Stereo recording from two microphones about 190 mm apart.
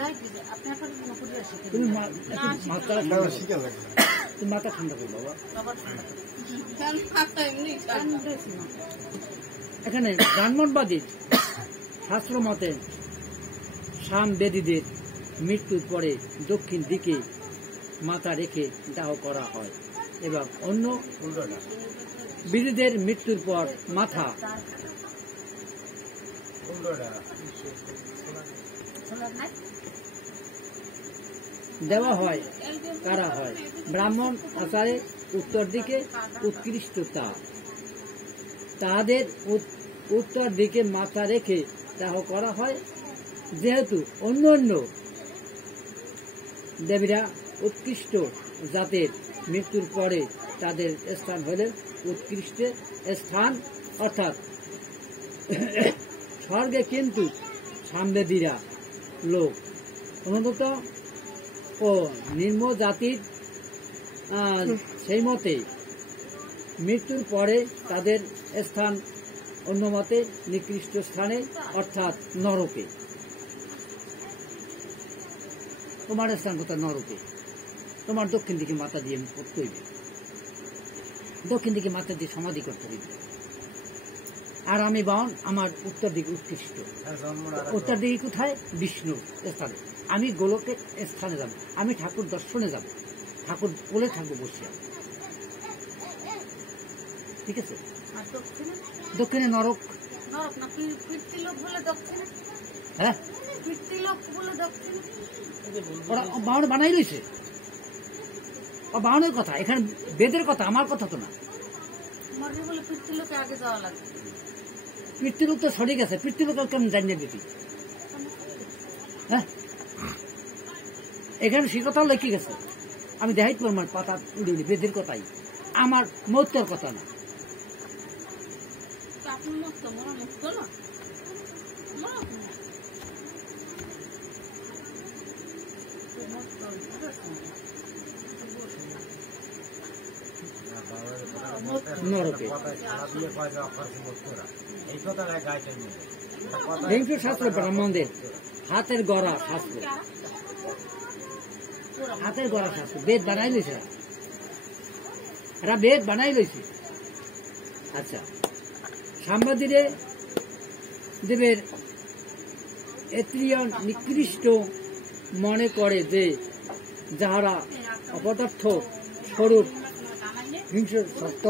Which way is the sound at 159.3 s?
40° right (ahead or behind).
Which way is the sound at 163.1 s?
45° right (ahead or behind).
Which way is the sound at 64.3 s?
45° right (ahead or behind).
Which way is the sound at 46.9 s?
45° right (ahead or behind).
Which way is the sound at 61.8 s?
45° right (ahead or behind).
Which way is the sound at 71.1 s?
45° right (ahead or behind).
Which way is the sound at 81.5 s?
40° right (ahead or behind).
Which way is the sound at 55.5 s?
45° right (ahead or behind).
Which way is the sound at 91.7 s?
40° right (ahead or behind).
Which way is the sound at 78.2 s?
45° right (ahead or behind).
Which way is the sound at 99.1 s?
45° right (ahead or behind).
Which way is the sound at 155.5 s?
45° right (ahead or behind).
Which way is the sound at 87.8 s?
40° right (ahead or behind).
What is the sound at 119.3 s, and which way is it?
Speech, 45° right (ahead or behind).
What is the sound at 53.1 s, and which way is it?
Speech, 45° right (ahead or behind).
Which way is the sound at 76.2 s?
45° right (ahead or behind).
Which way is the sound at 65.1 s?
45° right (ahead or behind).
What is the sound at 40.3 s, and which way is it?
Speech, 45° right (ahead or behind).